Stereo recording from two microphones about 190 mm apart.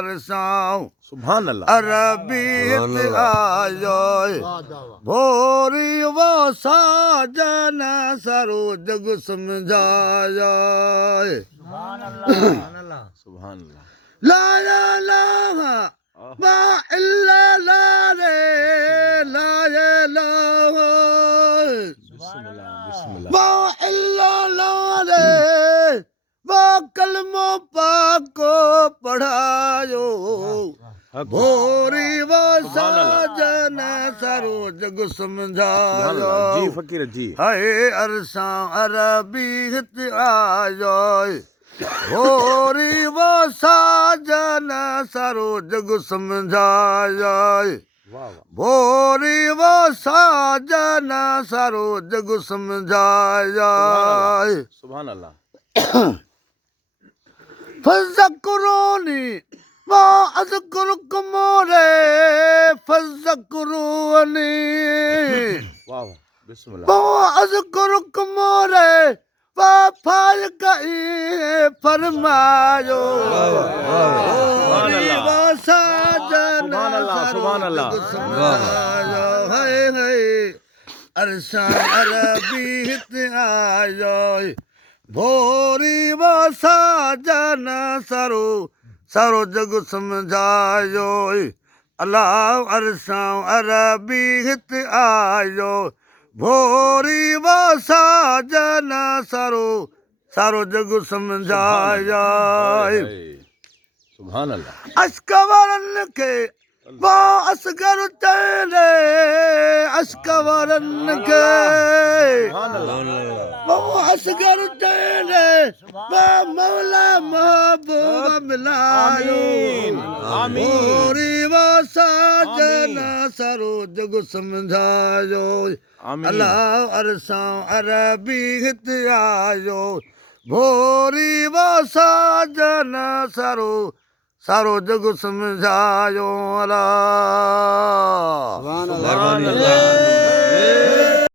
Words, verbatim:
सुभान अल्लाह अरबीत आयो भोरी वो साजन सरो जग समझाया सुभान अल्लाह सुभान अल्लाह ला इलाहा इल्ला ला रे ला इलाहा बिस्मिल्लाह बिस्मिल्लाह इल्ला ला रे वो कलमो पाक को पढ़ायो भोरी वो साजन सरो जग समझायो जी फकीर जी हाय अरसा अरबीत आयो भोरी वो साजन सरो जग समझायो भोरी वो साजन सरो जग समझायो सुभान अल्लाह फज़कुरूनी व अज़कुरुकुम रे फज़कुरूनी वाह बिस्मिल्लाह व अज़कुरुकुम रे व फारक फरमायो सुभान अल्लाह सुभान अल्लाह सुभान अल्लाह हाय हाय अरसा अरबीत आयो भोरी वो साजन सरो सरो जग समझायो अल्लाह अरसा अरबीत आयो भोरी वो साजन सरो सरो जग समझायो सुभान अल्लाह अस्कवरन के वो असगर चले अस्कवरन के वो असगर चले वो मौला महबूब मिलायो भोरी वो साजन सरो जग समझायो अल्लाह अरसा अरबीत आयो भोरी वो साजन सरो सारो जग समझायो अल्लाह सुभान अल्लाह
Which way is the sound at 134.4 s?
5° right (ahead or behind).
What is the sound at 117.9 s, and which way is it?
Chant, 65° right (ahead or behind).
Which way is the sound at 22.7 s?
50° right (ahead or behind).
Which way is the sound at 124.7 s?
65° right (ahead or behind).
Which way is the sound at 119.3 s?
20° left (ahead or behind).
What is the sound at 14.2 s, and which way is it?
Speech, 65° right (ahead or behind).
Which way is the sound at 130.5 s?
25° right (ahead or behind).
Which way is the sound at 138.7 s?
20° left (ahead or behind).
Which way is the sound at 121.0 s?
60° right (ahead or behind).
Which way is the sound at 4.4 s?
20° left (ahead or behind).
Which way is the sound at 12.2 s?
60° right (ahead or behind).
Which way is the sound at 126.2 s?
55° right (ahead or behind).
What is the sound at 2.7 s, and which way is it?
A man's voice, 20° right (ahead or behind).